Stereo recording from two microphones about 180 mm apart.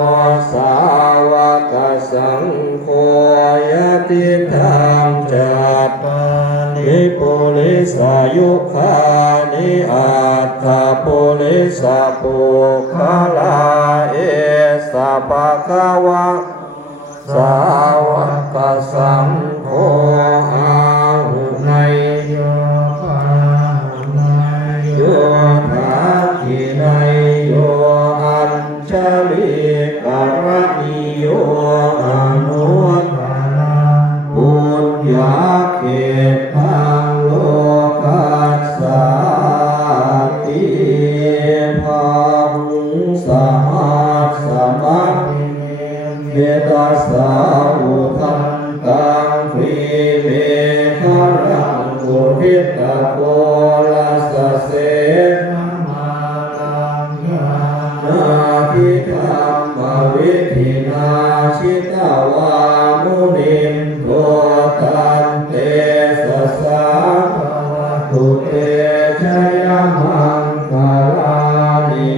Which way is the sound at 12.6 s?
15° left (ahead or behind).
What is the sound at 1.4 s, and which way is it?
Mantra, 55° left (ahead or behind).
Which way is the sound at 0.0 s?
45° left (ahead or behind).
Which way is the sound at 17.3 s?
20° right (ahead or behind).